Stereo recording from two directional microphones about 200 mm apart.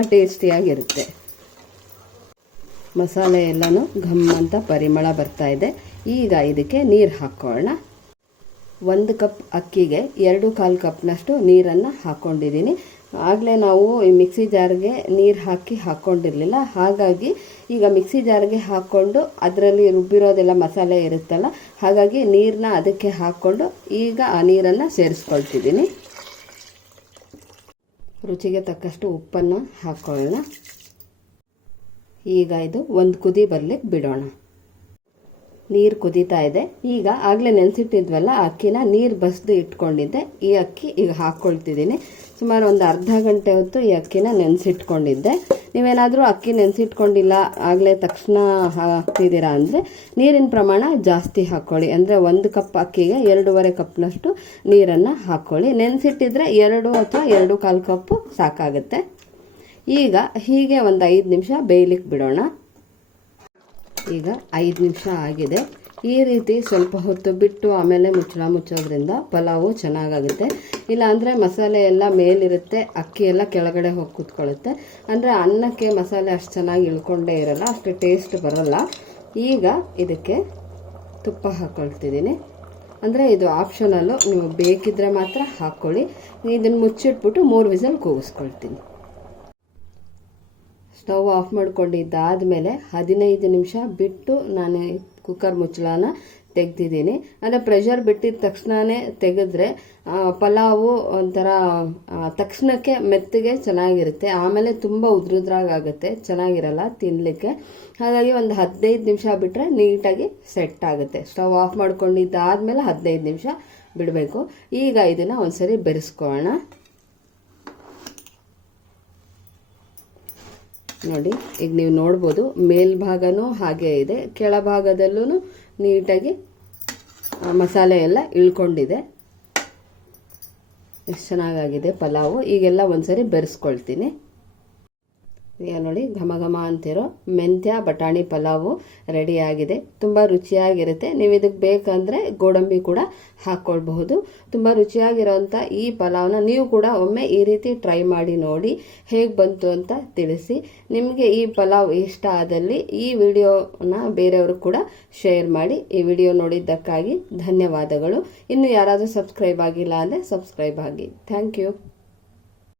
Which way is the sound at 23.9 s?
45° left (ahead or behind).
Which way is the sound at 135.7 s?
40° left (ahead or behind).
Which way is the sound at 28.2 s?
40° left (ahead or behind).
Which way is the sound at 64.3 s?
45° left (ahead or behind).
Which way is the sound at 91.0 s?
45° left (ahead or behind).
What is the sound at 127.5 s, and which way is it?
Speech, 45° left (ahead or behind).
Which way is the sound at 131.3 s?
40° left (ahead or behind).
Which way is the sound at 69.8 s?
45° left (ahead or behind).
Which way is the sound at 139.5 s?
40° left (ahead or behind).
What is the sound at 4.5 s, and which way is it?
Speech, 45° left (ahead or behind).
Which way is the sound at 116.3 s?
45° left (ahead or behind).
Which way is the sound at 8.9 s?
45° left (ahead or behind).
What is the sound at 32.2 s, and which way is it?
A woman's voice, 45° left (ahead or behind).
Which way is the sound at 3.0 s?
40° left (ahead or behind).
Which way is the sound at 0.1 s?
45° left (ahead or behind).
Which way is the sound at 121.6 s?
45° left (ahead or behind).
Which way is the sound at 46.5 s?
40° left (ahead or behind).